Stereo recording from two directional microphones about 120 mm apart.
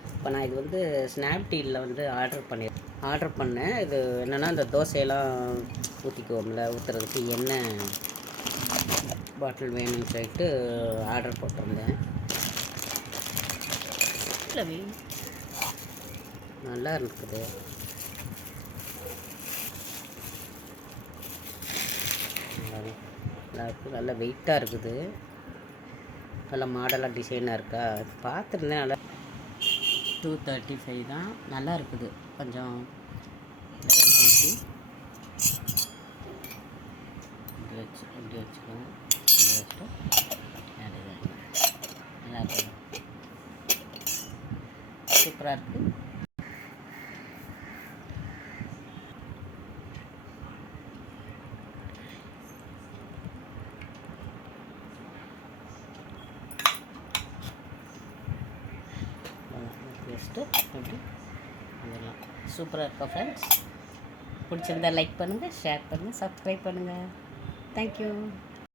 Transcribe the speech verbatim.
இப்போ நான் இது வந்து ஸ்னாப்டீலில் வந்து ஆர்டர் பண்ணி ஆர்டர் பண்ணேன். இது என்னென்னா இந்த தோசையெல்லாம் ஊற்றிக்குவோம்ல, ஊற்றுறதுக்கு எண்ணெய் பாட்டில் வேணும்னு சொல்லிட்டு ஆர்டர் போட்டிருந்தேன். நல்லா இருக்குது. நல்லா இருக்குது, நல்லா வெயிட்டாக இருக்குது, நல்லா மாடலாக டிசைனாக இருக்கா. பார்த்துருந்தேன். நல்லா டூ தேர்ட்டி ஃபைவ் தான். நல்லா இருக்குது. கொஞ்சம் ஊற்றி இப்படி வச்சு இப்படி வச்சுக்கோங்க. இப்படி வச்சுட்டு நல்லா இருக்குது, சூப்பராக இருக்குது. ஜஸ்ட்டு எப்படி இதெல்லாம் சூப்பராக இருக்கா ஃப்ரெண்ட்ஸ். பிடிச்சிருந்தா லைக் பண்ணுங்கள், ஷேர் பண்ணுங்கள், சப்ஸ்கிரைப் பண்ணுங்கள். தேங்க்யூ.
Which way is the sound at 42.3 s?
20° left (ahead or behind).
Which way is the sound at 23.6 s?
25° left (ahead or behind).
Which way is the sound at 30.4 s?
30° left (ahead or behind).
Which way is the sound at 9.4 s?
25° left (ahead or behind).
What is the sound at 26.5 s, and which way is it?
Speech, 25° left (ahead or behind).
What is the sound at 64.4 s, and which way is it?
A woman's voice, 25° left (ahead or behind).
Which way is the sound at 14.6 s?
10° right (ahead or behind).